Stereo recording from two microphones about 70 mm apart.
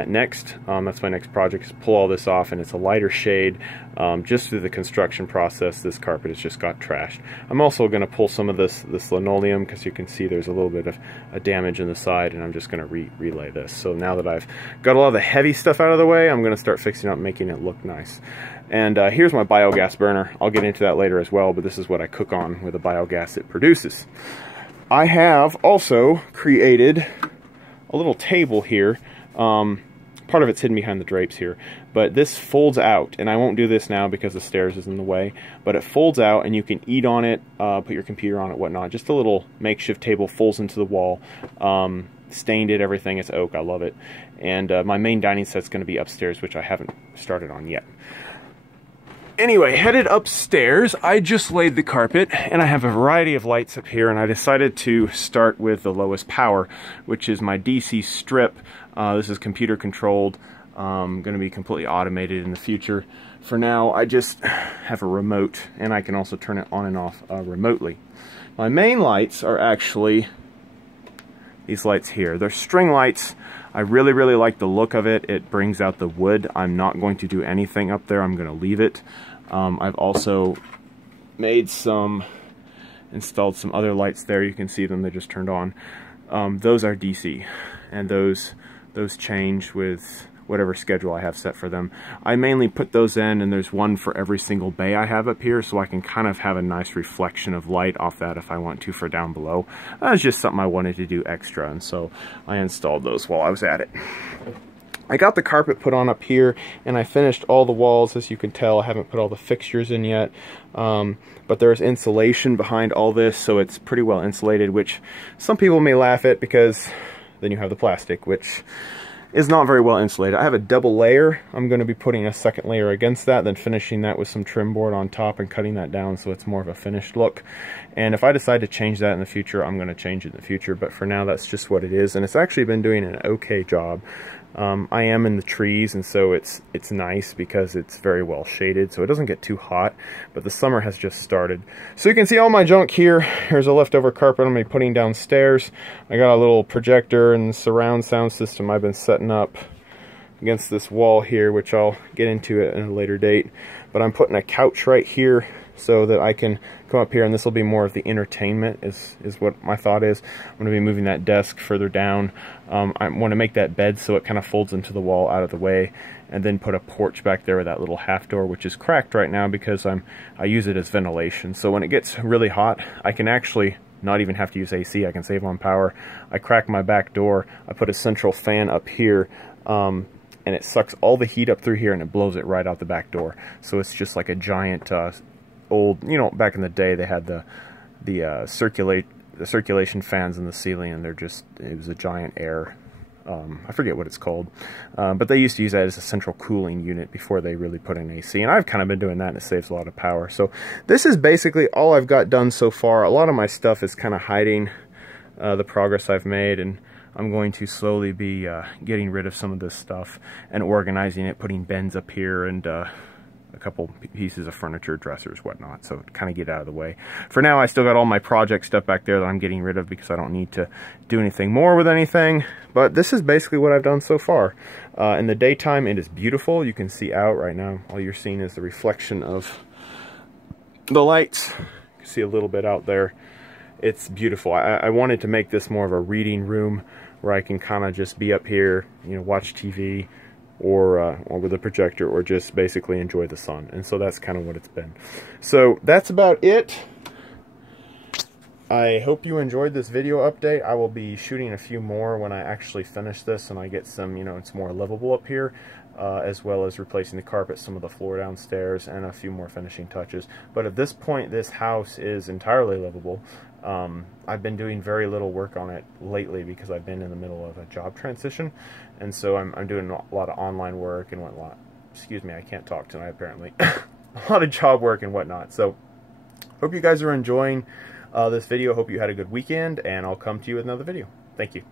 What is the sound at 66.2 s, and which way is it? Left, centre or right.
Speech, right.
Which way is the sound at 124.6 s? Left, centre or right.
Centre.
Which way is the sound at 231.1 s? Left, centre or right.
Right.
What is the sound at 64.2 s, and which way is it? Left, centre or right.
Speech, right.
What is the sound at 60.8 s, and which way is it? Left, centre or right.
Speech, right.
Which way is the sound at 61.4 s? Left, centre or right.
Right.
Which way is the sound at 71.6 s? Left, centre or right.
Right.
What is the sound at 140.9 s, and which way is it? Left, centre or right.
Speech, right.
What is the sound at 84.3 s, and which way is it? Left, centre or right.
Speech, right.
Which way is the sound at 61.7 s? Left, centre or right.
Centre.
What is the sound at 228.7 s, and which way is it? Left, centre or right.
Speech, right.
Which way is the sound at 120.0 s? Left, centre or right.
Right.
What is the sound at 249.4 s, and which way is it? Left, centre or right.
Speech, right.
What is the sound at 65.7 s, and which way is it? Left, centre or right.
Speech, right.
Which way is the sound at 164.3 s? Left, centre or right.
Right.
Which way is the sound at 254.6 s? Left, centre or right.
Right.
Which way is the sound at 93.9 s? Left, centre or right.
Right.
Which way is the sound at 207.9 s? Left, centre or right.
Right.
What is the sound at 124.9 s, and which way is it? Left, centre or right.
Speech, right.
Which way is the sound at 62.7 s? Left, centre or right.
Right.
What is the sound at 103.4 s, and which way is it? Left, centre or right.
Speech, right.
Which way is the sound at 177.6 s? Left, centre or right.
Right.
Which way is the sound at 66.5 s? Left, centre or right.
Right.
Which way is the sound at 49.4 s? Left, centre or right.
Right.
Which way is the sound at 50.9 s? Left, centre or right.
Centre.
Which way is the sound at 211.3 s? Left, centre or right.
Right.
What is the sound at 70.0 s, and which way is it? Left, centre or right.
Speech, right.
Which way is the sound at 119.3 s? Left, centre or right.
Right.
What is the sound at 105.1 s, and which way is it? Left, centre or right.
Speech, right.